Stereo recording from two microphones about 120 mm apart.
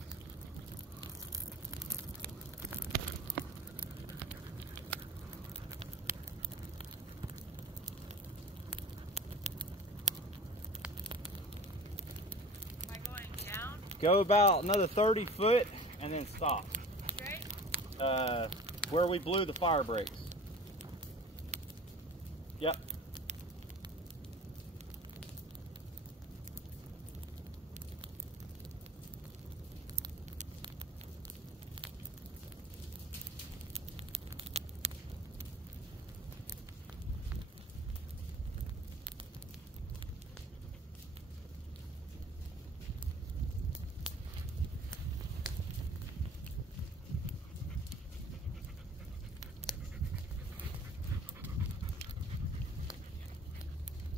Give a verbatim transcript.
Go about another thirty foot and then stop. Straight? Uh, where we blew the fire brakes. Yep.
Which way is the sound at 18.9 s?
50° left (ahead or behind).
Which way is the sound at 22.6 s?
50° left (ahead or behind).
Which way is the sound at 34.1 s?
60° right (ahead or behind).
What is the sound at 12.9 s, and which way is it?
Vehicle, 75° right (ahead or behind).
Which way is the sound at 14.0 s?
55° left (ahead or behind).